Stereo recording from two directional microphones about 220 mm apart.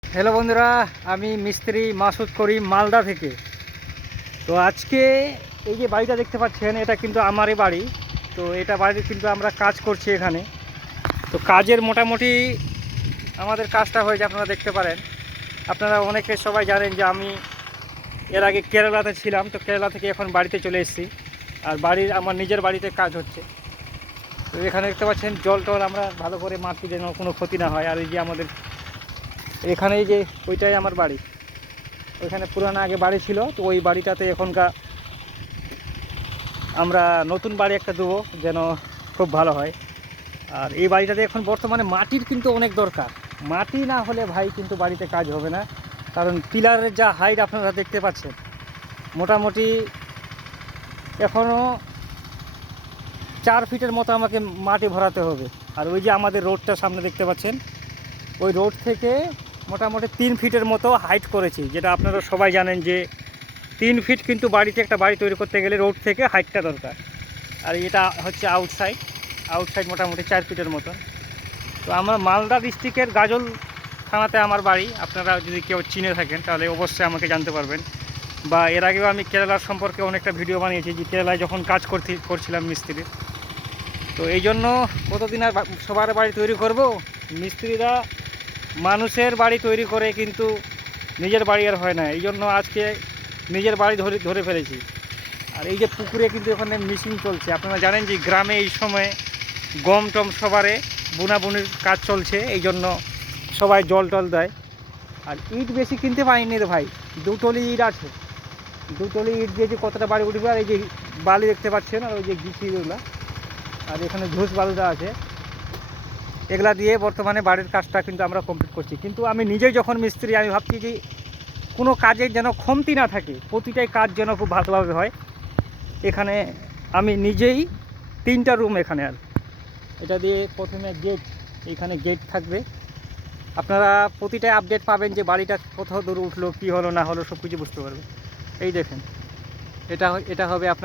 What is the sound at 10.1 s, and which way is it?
Speech, 15° left (ahead or behind).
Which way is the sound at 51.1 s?
15° right (ahead or behind).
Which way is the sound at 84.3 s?
Centre (ahead or behind).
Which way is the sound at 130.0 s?
25° right (ahead or behind).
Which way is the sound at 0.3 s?
5° right (ahead or behind).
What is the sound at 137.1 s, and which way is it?
Speech, 10° right (ahead or behind).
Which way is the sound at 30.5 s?
15° right (ahead or behind).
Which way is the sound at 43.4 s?
10° right (ahead or behind).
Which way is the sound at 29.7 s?
5° right (ahead or behind).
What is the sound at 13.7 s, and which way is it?
Speech, 5° right (ahead or behind).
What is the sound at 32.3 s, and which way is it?
Speech, 15° right (ahead or behind).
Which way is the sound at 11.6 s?
15° right (ahead or behind).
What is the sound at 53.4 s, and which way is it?
Speech, 15° right (ahead or behind).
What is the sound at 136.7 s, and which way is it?
Speech, centre (ahead or behind).